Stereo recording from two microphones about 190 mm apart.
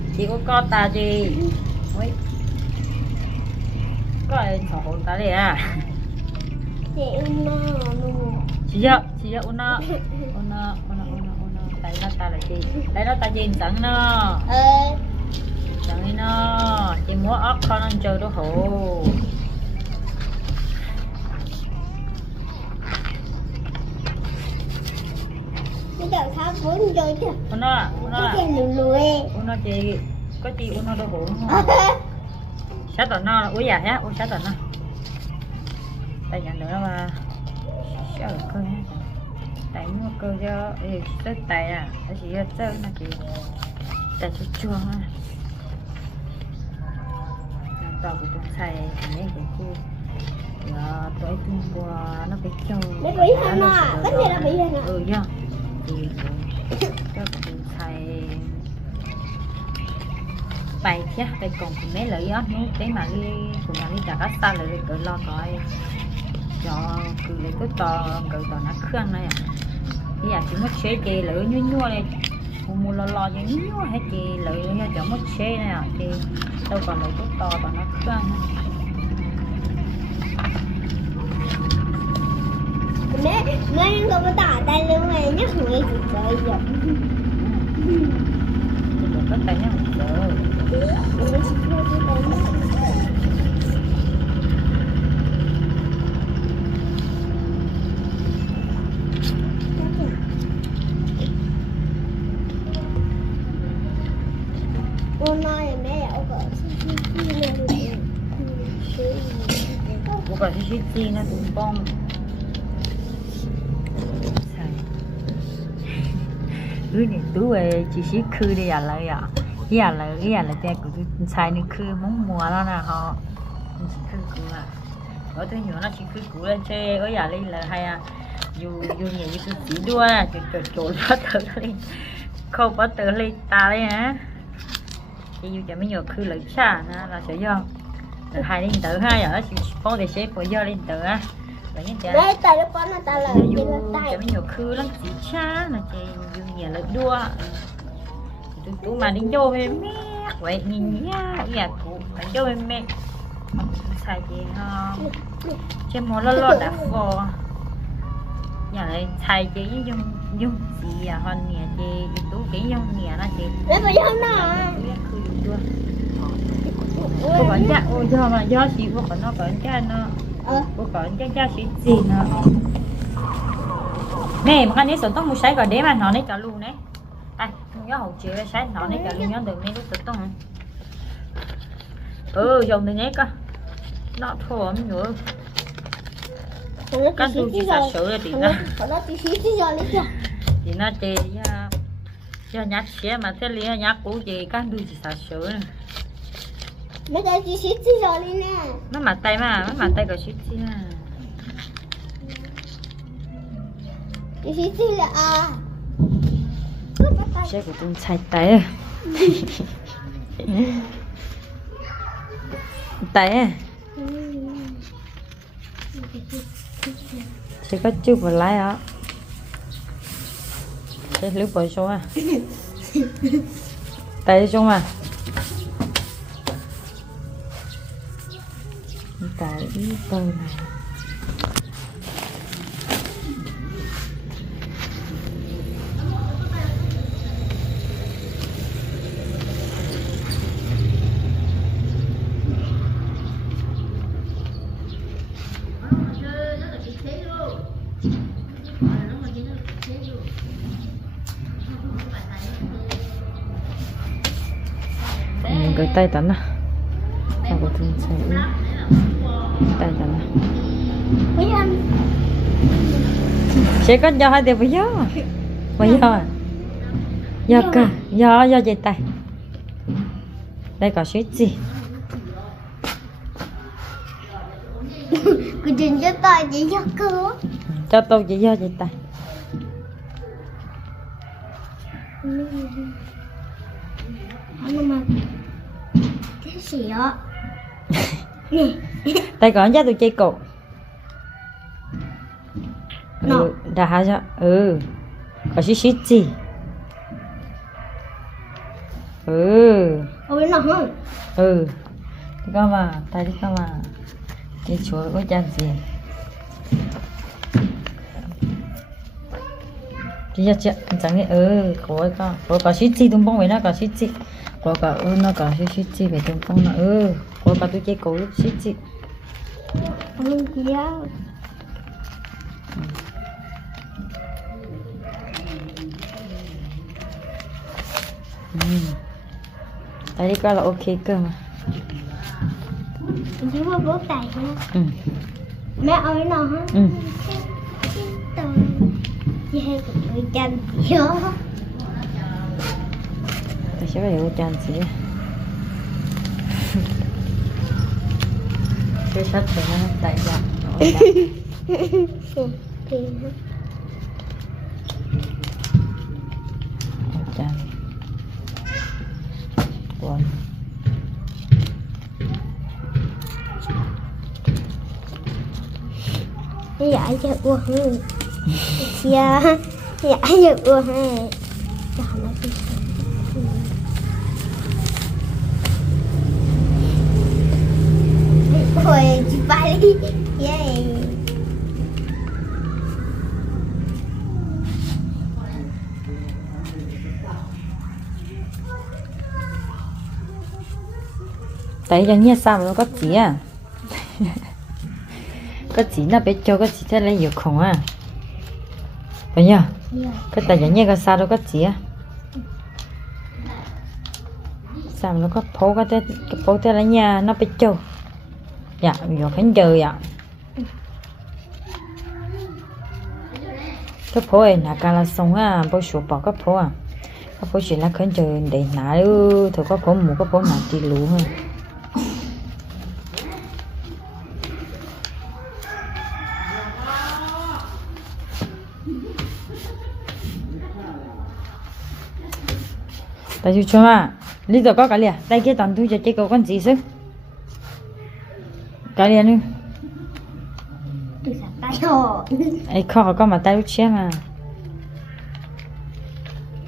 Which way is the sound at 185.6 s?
5° right (ahead or behind).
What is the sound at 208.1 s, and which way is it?
A woman's voice, 10° left (ahead or behind).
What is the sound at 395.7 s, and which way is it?
Speech, 5° left (ahead or behind).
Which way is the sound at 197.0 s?
30° right (ahead or behind).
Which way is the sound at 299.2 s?
Centre (ahead or behind).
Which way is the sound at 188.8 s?
35° right (ahead or behind).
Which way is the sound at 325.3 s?
15° right (ahead or behind).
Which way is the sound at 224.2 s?
5° left (ahead or behind).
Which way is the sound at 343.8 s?
Centre (ahead or behind).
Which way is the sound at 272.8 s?
5° left (ahead or behind).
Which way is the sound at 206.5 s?
30° right (ahead or behind).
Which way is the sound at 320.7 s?
10° right (ahead or behind).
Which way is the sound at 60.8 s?
5° right (ahead or behind).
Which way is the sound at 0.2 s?
5° right (ahead or behind).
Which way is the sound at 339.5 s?
5° right (ahead or behind).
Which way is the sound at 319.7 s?
5° right (ahead or behind).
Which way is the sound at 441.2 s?
15° right (ahead or behind).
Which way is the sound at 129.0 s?
Centre (ahead or behind).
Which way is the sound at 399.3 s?
5° left (ahead or behind).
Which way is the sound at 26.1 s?
35° right (ahead or behind).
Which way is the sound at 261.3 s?
5° right (ahead or behind).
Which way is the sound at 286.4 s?
15° right (ahead or behind).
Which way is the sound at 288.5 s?
10° right (ahead or behind).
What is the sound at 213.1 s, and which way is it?
Speech, centre (ahead or behind).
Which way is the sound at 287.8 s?
Centre (ahead or behind).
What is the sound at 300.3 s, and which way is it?
A woman's voice, 15° right (ahead or behind).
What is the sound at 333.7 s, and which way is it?
A woman's voice, 5° right (ahead or behind).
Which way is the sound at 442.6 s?
Centre (ahead or behind).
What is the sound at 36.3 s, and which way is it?
Speech, 5° right (ahead or behind).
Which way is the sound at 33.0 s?
10° right (ahead or behind).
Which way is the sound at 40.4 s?
5° right (ahead or behind).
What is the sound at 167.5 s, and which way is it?
A woman's voice, 10° right (ahead or behind).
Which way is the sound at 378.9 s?
10° right (ahead or behind).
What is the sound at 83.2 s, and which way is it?
A child's voice, 35° right (ahead or behind).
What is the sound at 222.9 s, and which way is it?
Speech, 15° right (ahead or behind).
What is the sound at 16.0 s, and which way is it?
Speech, 15° right (ahead or behind).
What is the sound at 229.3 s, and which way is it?
Speech, centre (ahead or behind).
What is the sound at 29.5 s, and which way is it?
Speech, 10° right (ahead or behind).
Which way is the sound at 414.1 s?
Centre (ahead or behind).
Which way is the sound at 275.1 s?
5° right (ahead or behind).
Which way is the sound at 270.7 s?
Centre (ahead or behind).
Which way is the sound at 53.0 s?
30° right (ahead or behind).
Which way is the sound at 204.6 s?
30° right (ahead or behind).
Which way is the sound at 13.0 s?
10° right (ahead or behind).